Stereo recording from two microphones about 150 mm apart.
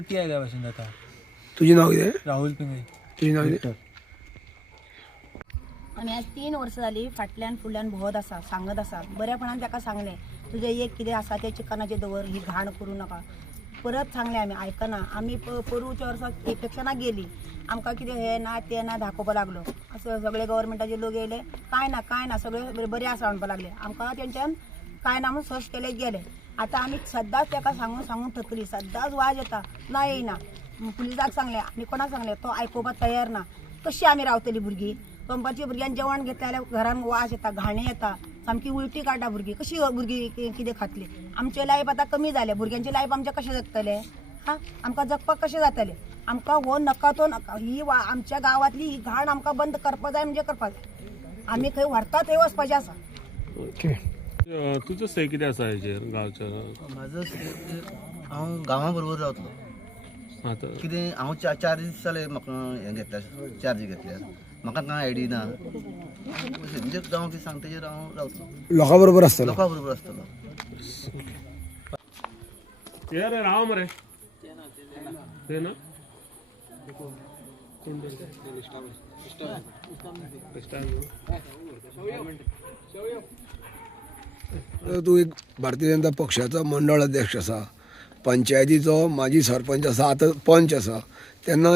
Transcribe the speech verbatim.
ती आल्यापासून आता. तुझे नाव किती आहे? राहुल पिंगळे. तुझे नाव किती? आम्ही आज तीन वर्ष झाली फाटल्यान फुडल्यान भोवत आसा, सांगत आसा. बऱ्यापणान ताका सांगलें तुजें एक कितें आसा तें चिकनाचें दवर, ही घाण करूं नाका. परत सांगलें आमी, आयकना. आमी पोरूच्या वर्सा इलेक्शनाक गेली, आमकां कितें हें ना तें ना दाखोवपाक लागलो. असं सगळे गव्हर्मेंटाचे लोक येयले, कांय ना कांय ना सगळे बरें आसा म्हणपाक लागले. आमकां तेंच्यान कांय ना म्हणून सर्च केले गेले. आतां आमी सद्दांच ताका सांगून सांगून थकली. सद्दांच वाज येता, ना येयना. पुलिसाक सांगलें आनी कोणाक सांगलें, तो आयकोपाक तयार ना. कशी आमी रावतली भुरगीं? पंपाची भुरग्यांक जेवण घेतलें जाल्यार घरान वास येता, घाणी येता, सामकी उलटी काडटा भुरगीं. कशी भुरगीं कितें खातली? आमचें लायफ आतां कमी जालें, भुरग्यांचें लायफ आमचें कशें जगतलें? हां, आमकां जगपाक कशें जातलें? आमकां हो नका तो नका, ही आमच्या गांवांतली ही घाण आमकां बंद करपा जाय म्हणजे करपा जाय. आमी खंय व्हरता थंय वचपाचें आसा. ओके. तुजो सय कितें आसा हेजेर गांवच्या? म्हाजो हांव गांवा बरोबर रावतलो. कितें हांव चार चार दीस जाले म्हाका हें घेतल्या, चार्ज घेतल्या. म्हाका कांय आयडिया ना, म्हणजे जावं कितें सांगता तेजेर हांव रावतलो. लोकां बरोबर आसतलो. लोकां बरोबर आसतलो. यार राव मरे ते ना तू एक भारतीय जनता पक्षाचो मंडळ अध्यक्ष आसा, पंचायतीचो माजी सरपंच आसा, आतां पंच आसा. तेन्ना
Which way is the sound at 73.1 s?
85° left.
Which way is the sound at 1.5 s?
10° left (ahead or behind).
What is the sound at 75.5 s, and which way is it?
Speech, 90° left.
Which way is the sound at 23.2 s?
20° left (ahead or behind).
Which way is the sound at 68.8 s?
20° left (ahead or behind).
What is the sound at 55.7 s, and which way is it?
Speech, 90° left.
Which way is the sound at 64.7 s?
10° left (ahead or behind).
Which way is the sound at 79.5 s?
25° left (ahead or behind).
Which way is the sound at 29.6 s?
65° left (ahead or behind).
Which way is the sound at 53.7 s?
10° left (ahead or behind).